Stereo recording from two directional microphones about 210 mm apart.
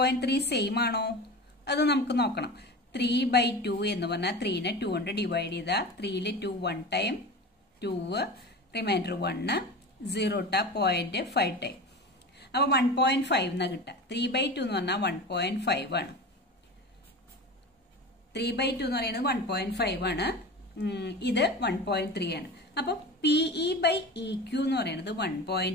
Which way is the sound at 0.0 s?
50° left (ahead or behind).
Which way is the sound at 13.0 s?
55° left (ahead or behind).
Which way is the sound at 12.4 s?
50° left (ahead or behind).